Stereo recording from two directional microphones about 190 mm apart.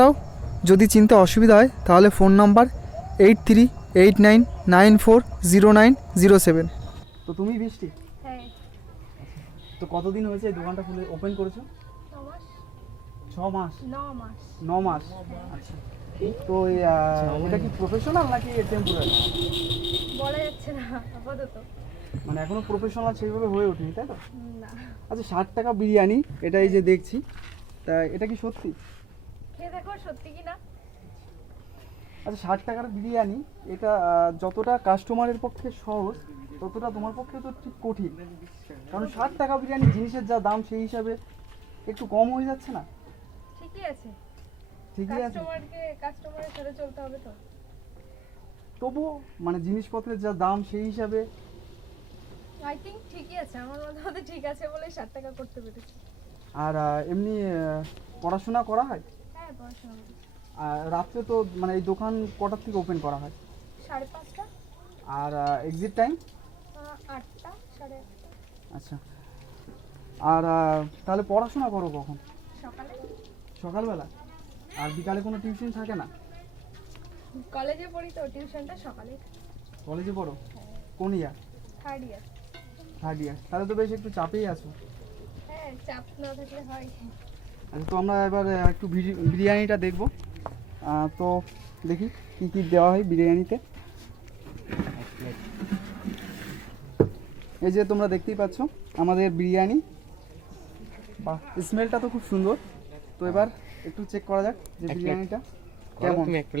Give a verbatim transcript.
যদি চিনতে অসুবিধা হয় তাহলে phone number eight three eight nine nine four zero nine zero seven. তো তুমি বৃষ্টি? হ্যাঁ। তো কতদিন হয়েছে এই দোকানটা খুলে ওপেন করেছো? ছ মাস। ন মাস। ন মাস। আচ্ছা। তো এটা কি প্রফেশনাল নাকি টেম্পোরারি? বলা যাচ্ছে না আপাতত। মানে এখনো প্রফেশনাল সেইভাবে হয়ে ওঠেনি, তাই তো? না। আচ্ছা, ষাট টাকা বিরিয়ানি এটা এই যে দেখছি, তা এটা কি সত্যি? খেয়ে দেখো সত্যি কি না। আচ্ছা, ষাট টাকার বিরিয়ানি এটা যতটা কাস্টমারের পক্ষে সহজ ততটা তোমার পক্ষে তো ঠিক কঠিন, কারণ ষাট টাকা বিরিয়ানি জিনিসের যা দাম সেই হিসাবে একটু কম হয়ে যাচ্ছে না? ঠিকই আছে, ঠিকই আছে, কাস্টমারকে কাস্টমারের সাথে চলতে হবে তো। তবু মানে জিনিসপত্রের যা দাম সেই হিসাবে আই থিংক ঠিকই আছে, আমার মতে ঠিক আছে বলে ষাট টাকা করতে পেরেছি। আর এমনি পড়াশোনা করা হয়? হ্যাঁ, পড়াশোনা। আর রাতে তো মানে এই দোকান কটার থেকে ওপেন করা হয়? সাড়ে পাঁচটা। আর এক্সিট টাইম? আটটা, সাড়ে আটটা। আচ্ছা, আর তাহলে পড়াশোনা করো কখন? সকালে। সকালবেলা? আর বিকালে কোনো টিউশন থাকে না? কলেজে পড়ি তো, টিউশনটা সকালে। কলেজে পড়ো? কোন ইয়ার? Third year. থার্ড ইয়ার, তাহলে তো বেশ একটু চাপেই আছো। হ্যাঁ, চাপ না থাকলে হয়। আচ্ছা, তো আমরা এবার একটু বিরিয়ানিটা দেখবো, তো দেখি কী কী দেওয়া হয় বিরিয়ানিতে। এই যে তোমরা দেখতেই পাচ্ছ আমাদের বিরিয়ানি, বাহ, স্মেলটা তো খুব সুন্দর। তো এবার একটু চেক করা যাক যে বিরিয়ানিটা কেমন।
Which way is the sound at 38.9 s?
10° right (ahead or behind).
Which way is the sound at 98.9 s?
45° right (ahead or behind).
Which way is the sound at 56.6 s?
5° right (ahead or behind).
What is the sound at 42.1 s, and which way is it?
Speech, 20° right (ahead or behind).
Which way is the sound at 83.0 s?
15° right (ahead or behind).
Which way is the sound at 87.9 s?
20° right (ahead or behind).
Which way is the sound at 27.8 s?
60° right (ahead or behind).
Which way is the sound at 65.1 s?
10° right (ahead or behind).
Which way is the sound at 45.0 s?
Centre (ahead or behind).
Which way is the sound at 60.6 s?
10° right (ahead or behind).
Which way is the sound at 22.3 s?
30° right (ahead or behind).